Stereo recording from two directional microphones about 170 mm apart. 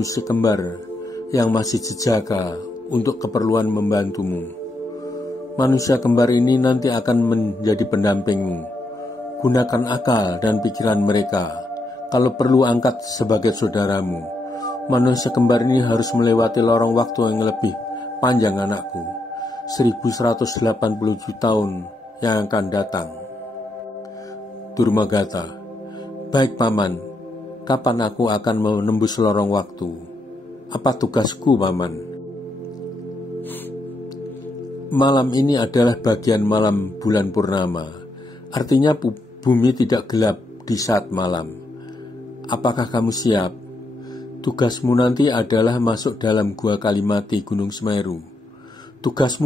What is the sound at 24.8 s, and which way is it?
Speech, 20° left (ahead or behind).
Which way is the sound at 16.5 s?
20° left (ahead or behind).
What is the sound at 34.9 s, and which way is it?
Speech, 25° left (ahead or behind).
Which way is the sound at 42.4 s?
25° left (ahead or behind).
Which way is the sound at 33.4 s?
10° left (ahead or behind).